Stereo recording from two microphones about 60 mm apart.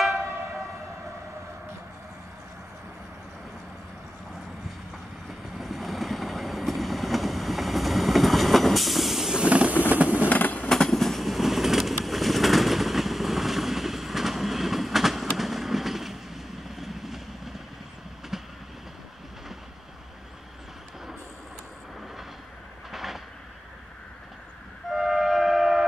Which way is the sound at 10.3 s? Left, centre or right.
Left.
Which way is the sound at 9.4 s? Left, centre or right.
Centre.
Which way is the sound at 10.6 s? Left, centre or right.
Centre.